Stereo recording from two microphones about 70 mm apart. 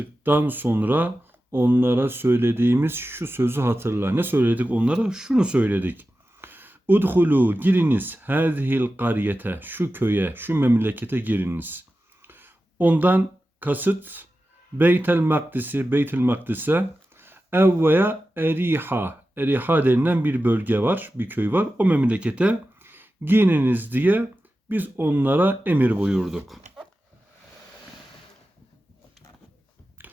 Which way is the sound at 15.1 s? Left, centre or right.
Right.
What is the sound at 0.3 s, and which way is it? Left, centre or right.
Speech, right.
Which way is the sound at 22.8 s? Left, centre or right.
Right.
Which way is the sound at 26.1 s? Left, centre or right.
Centre.